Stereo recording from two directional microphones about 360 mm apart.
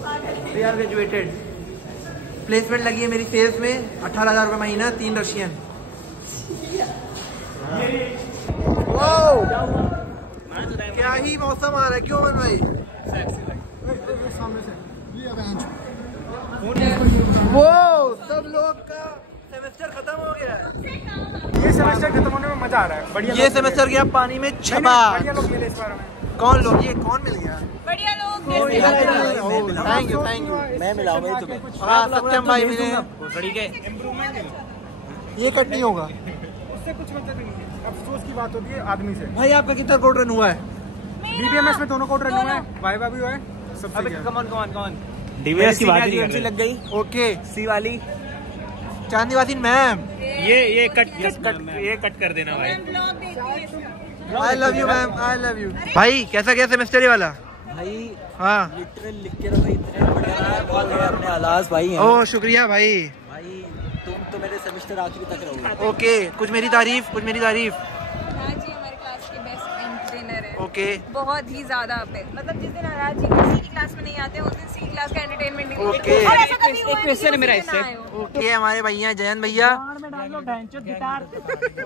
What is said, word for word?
We are graduated. Placement लगी है मेरी सेल्स में, अठारह हजार रुपये महीना, तीन रशियन। क्या ही मौसम आ रहा है, क्यों मन भाई? वो सब लोग का सेमेस्टर खत्म हो गया है। ये सेमेस्टर खत्म होने में मजा आ रहा है। बढ़िया। ये सेमेस्टर गया पानी में छपा। बढ़िया लोग मिले इस बार में। कौन लोग? ये कौन मिल गया? बढ़िया लोग। Thank you thank you. मैं मिलाऊं भाई तुम्हें। हाँ सत्यम भाई मिले। ये कट नहीं होगा, उससे कुछ मतलब नहीं। अफसोस की बात होती है आदमी से। भाई आपका कितना कोड रन हुआ है? बीबीएमएस में दोनों कोड रन हुए हैं, वाइवा भी हुआ है, सब सही है। कमान कमान कमान डीवीएस की बात नहीं लग गई। ओके सी वाली चांदीवासी मैम, ये ये कट यस कट ये कट कर देना भाई। I love you ma'am, I love you. भाई कैसा गया सेमेस्टर वाला? भाई हाँ लिटरल लिख के रखो, इतने बड़े अपने आलाज भाई हैं। ओह शुक्रिया भाई। भाई तुम तो मेरे सेमेस्टर आखिरी तक रहोगे। ओके कुछ मेरी तारीफ, कुछ मेरी तारीफ। जी हमारे क्लास के बेस्ट एंटरटेनर है। ओके बहुत ही ज्यादा पे, मतलब जिस दिन आराज जी किसी की क्लास में नहीं आते उस दिन सी क्लास का एंटरटेनमेंट नहीं होता। एक क्वेश्चन है मेरा इससे। ओके हमारे भैया जयंत भैया।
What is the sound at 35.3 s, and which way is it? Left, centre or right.
Speech, centre.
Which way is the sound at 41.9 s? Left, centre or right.
Centre.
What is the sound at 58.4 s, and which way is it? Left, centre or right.
Speech, centre.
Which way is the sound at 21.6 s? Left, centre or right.
Centre.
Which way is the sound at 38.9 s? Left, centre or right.
Centre.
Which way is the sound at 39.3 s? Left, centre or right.
Centre.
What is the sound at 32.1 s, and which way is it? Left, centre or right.
Speech, centre.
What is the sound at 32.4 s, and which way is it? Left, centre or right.
A man's voice, centre.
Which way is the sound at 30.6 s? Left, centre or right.
Right.